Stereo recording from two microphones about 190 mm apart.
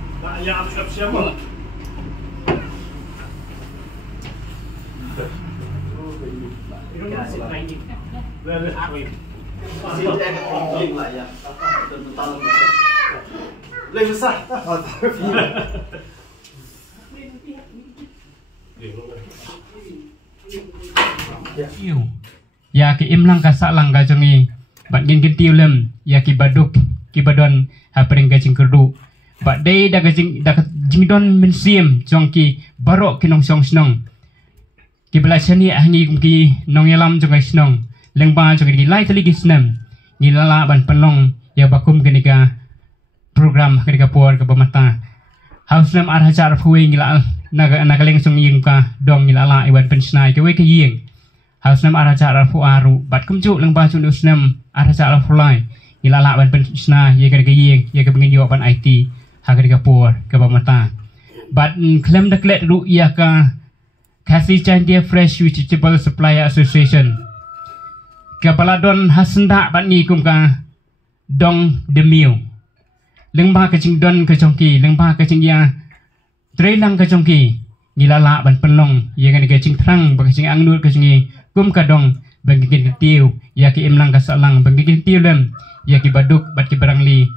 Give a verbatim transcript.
Ja na przykład przyjemno. Lên với sao? Ya ki imlang kasak lang gajongi bat gin gin tiulem ya ki baduk ki badon ha pring gajing kerdu bat dei da gajing da jingdon mensiem jongki barok kinong song snong ki belachani ahni kumki nong yalam jongai snong lengba jongi di lai tali gisnem ni lala ban pelong ya bakum kenika program kenika puar ke pemata hausnem ar hajar phuwe ngila naga nagaleng song ying ka dong ngila la iwan pensnai ke we ke ying hausnem ar hajar phu aru bat kumju lengba chun usnem ar hajar phulai ngila la ban pensnai ye ke ying ye ke bengin yo ban I T ha kenika puar ke pemata bat klem deklet ru ya ka Kasih Chandia Fresh Vegetable Supplier Association Kepala Don Hasenda Bat Ni Kumka Dong Demil Lengba Kecing Don Kecongki Lengba Kecing Ya Trelang Kecongki Ngilala Ban Pelong Ya kan Kecing Terang Bakecing Angnur Kecing Kumka Dong Bangkikin Ketiu Ya ki Imlang Kasalang Bangkikin Ketiu Lem Ya ki Baduk Bat ki Barangli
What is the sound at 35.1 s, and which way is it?
A man's voice, 15° left (ahead or behind).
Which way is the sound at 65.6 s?
15° left (ahead or behind).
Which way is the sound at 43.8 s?
15° left (ahead or behind).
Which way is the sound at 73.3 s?
15° left (ahead or behind).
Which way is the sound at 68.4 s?
15° left (ahead or behind).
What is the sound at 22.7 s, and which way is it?
Speech, 10° left (ahead or behind).